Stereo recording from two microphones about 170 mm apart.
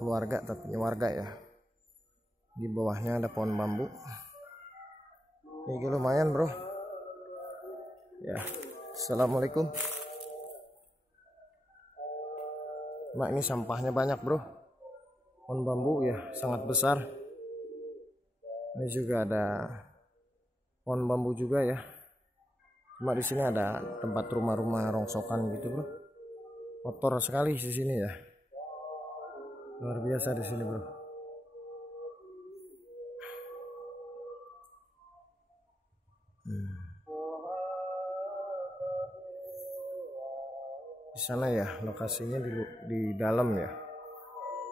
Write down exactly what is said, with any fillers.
warga, tapi warga ya. Di bawahnya ada pohon bambu. Ini lumayan bro. Ya, assalamualaikum. Mak, ini sampahnya banyak bro. Pohon bambu ya sangat besar. Ini juga ada pohon bambu juga ya. Cuma di sini ada tempat rumah-rumah rongsokan gitu bro. Kotor sekali di sini ya. Luar biasa di sini bro. Hmm. Di sana ya lokasinya di, di dalam ya.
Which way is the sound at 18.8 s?
10° right (ahead or behind).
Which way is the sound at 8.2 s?
10° right (ahead or behind).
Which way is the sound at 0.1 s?
15° right (ahead or behind).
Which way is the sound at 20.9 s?
5° right (ahead or behind).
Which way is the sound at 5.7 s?
15° right (ahead or behind).